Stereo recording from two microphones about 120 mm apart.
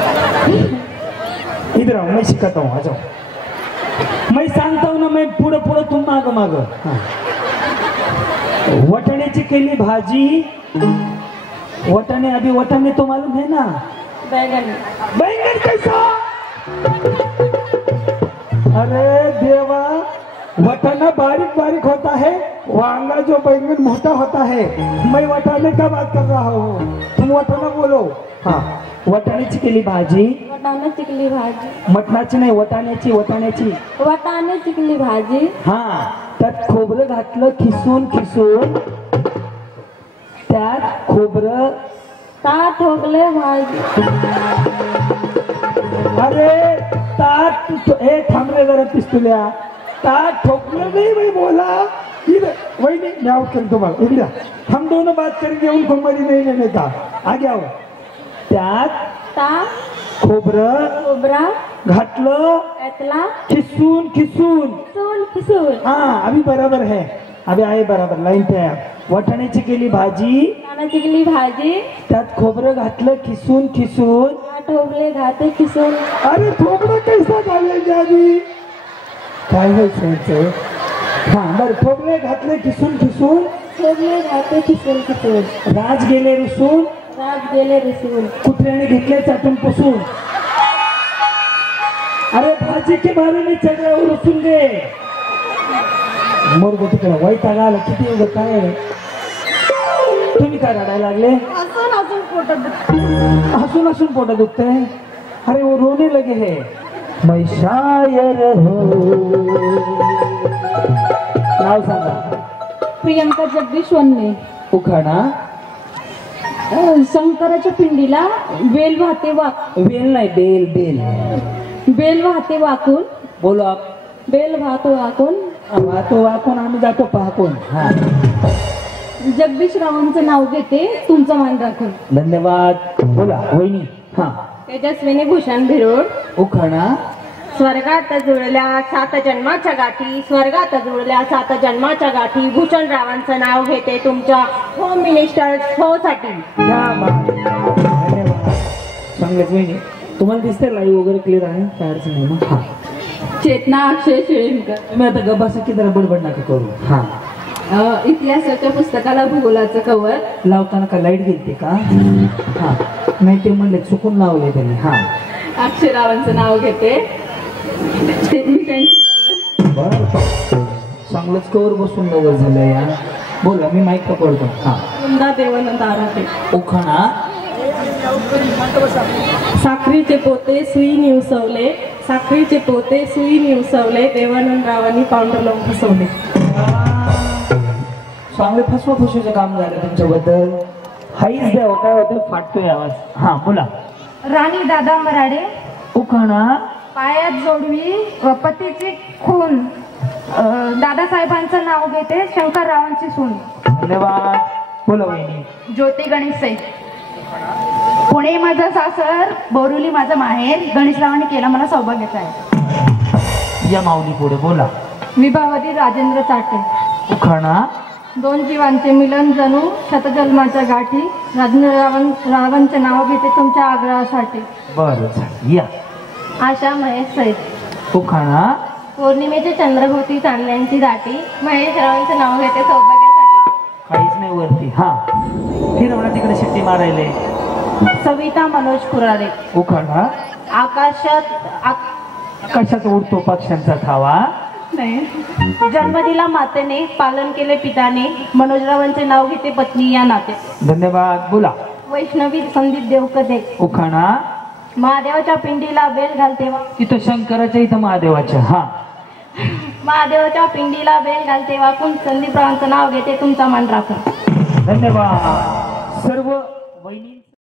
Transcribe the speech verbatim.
इधर आओ, मैं सिखाता हूँ, आ जाओ। मैं सांगता हूँ ना, मैं पुढं पुढं तुम माग माग। वटाण्याची केली भाजी, वटाणे अभी वटाणे तो मालूम है ना? बैंगन। बैंगन कैसा? अरे देवा, वटाना बारीक बारीक होता है, वांगा जो बैंगन मोटा होता है। मैं वटाने का बात कर रहा हूँ, तुम वटाना बोलो। हाँ, वटाण्याची केली भाजी, वटाण्याची केली भाजी, मटणाची नाही, वटाण्याची वटाण्याची वटाण्याची केली भाजी। हा, त्यात खोबरं घातलं खिसून खिसून, त्यात खोबरं ताट ठोकले भाजी। अरे ताट, ए थांबले जरा पिस्तुल्या, ताट ठोकले नहीं भाई बोला। वही नहीं, मैं आउट कर तुम्हारा, इधर हम दोनों बात करेंगे, उनको मरी नहीं लेने का। आगे आओ। त्यात ताट खोबरं खोबरा घातलं घातला खिसून खिसून खिसून खिसून। हाँ, अभी बराबर है, अभी आए बराबर, लाइन पे आया। वटाण्याची केली भाजी, वटाण्याची केली भाजी, त्यात खोबरं घातलं खिसून खिसून, ठोकले घाते खिसून। अरे ठोकरं कैसा घालायचे आधी? काय व्हायचं? हाँ, बरं, ठोकले घातले खिसून खिसून, ठोकले घाते खिसून खिसून। राज गेले रुसून, राज गेले रुसून, कुत्र्याने घेतले चाटून पुसून। अरे भाजी के बारे में चल रहा हूँ, सुन गए मोर गोटी करा वाईट आला किती उग काय तुम्ही काय रडायला लागले? हसून हसून पोट दुखते, हसून हसून पोट दुखते। अरे वो रोने लगे है। मैं शायर हूँ। नाव सांगा। प्रियंका जगदीश वन्ने। उखाणा। शंकराच्या पिंडीला बेल वाहते वाक, बेल नाही बेल बेल बेल वाहते वाकून। बोलो आप। बेल वाहतो वाकून, वाहतो वाकून आम्ही जातो पाहून। हा, जगदीशरावांचं नाव घेते तुमचं मान राखून। धन्यवाद। बोला वहिनी। हा, तेजस्विनी भूषण भिरोड। उखाणा। स्वर्गात जुळल्या सात जन्माच्या गाठी, स्वर्गात जुळल्या सात जन्माच्या गाठी, भूषणरावांचं नाव घेते तुमच्या होम मिनिस्टर हो साठी। चांगलेच वहिनी, तुम्हाला दिसतंय लाईव्ह वगैरे क्लिअर आहे, काय अडचण नाही ना? हा, चेतना अक्षय शिळेकर। तुम्ही आता गप्पासा किती बडबड नका करू। हा, इतिहासाच्या पुस्तकाला भूगोलाचं कवर लावताना का लाईट गेलते का? हा, नाही ते म्हणले चुकून लावले त्यांनी। हा, अक्षरावांचं नाव घेते, चांगलंच कवर बसून नवर झालं या। बोला, मी माईक पकडतो। हा, वृंदा देवानंद आराटे। उखाणा। साखरीचे पोते सुई निवसवले, साखरीचे पोते सुई निवसवले, देवानंदरावांनी पांडुरंग फसवले। चांगले फसवाफसवीचं काम झालं तुमच्याबद्दल। हाईच द्यावं, काय होतं फाटतोय आवाज। हा, बोला। राणी दादा मराडे। उखाणा। पायात जोडवी व पतीची खून, दादासाहेबांचं नाव घेते शंकररावांची सून। धन्यवाद। बोला वहिनी। ज्योती गणेश सई। पुणे माझं सासर, बोरुली माझं माहेर, गणेशरावांनी केला मला सौभाग्याचा आहे। या माऊली पुढे बोला। विभावती राजेंद्र चाटे। उखाणा। दोन जीवांचे मिलन जणू शतजन्माच्या गाठी, राजेंद्ररावांचे नाव घेते तुमच्या आग्रहासाठी। बरं, या। आशा महेश सैद। उखाणा। पौर्णिमेच्या चंद्रभोवती चांदण्यांची दाटी, महेश रावांचे नाव घेते सौभाग्यासाठी। काहीच नाही वरती। हा, फिरवणा तिकडे शिट्टी मारायले। सविता मनोज कुराडे। उखाणा। आकाशात आकाशात उडतो पक्ष्यांचा थावा, नाही जन्म दिला मातेने, पालन केले पिताने, मनोजरावांचे नाव घेते पत्नी या नाते। धन्यवाद। बोला। वैष्णवी संदीप देवकदे। उखाणा। महादेवाच्या पिंडीला बेल घालते, इथं शंकराच्या इथं महादेवाच्या। हा, महादेवाच्या पिंडीला बेल घालते वाकून, संदीपरावांचं नाव घेते तुमचा मान राखून। धन्यवाद। सर्व वहिनी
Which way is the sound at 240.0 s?
10° left (ahead or behind).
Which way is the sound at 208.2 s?
20° left (ahead or behind).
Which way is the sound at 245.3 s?
10° left (ahead or behind).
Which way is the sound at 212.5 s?
20° left (ahead or behind).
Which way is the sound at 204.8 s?
20° left (ahead or behind).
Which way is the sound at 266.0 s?
30° left (ahead or behind).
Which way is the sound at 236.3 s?
Centre (ahead or behind).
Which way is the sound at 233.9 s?
10° left (ahead or behind).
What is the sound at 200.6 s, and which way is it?
A woman's voice, 20° left (ahead or behind).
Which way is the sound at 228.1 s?
5° left (ahead or behind).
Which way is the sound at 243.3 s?
10° left (ahead or behind).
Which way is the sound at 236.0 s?
10° left (ahead or behind).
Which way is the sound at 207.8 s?
30° left (ahead or behind).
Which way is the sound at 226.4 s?
15° left (ahead or behind).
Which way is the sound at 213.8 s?
Centre (ahead or behind).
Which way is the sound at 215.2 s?
15° left (ahead or behind).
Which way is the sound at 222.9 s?
15° left (ahead or behind).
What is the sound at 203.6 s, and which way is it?
Tabla, 20° left (ahead or behind).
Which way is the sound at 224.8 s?
15° left (ahead or behind).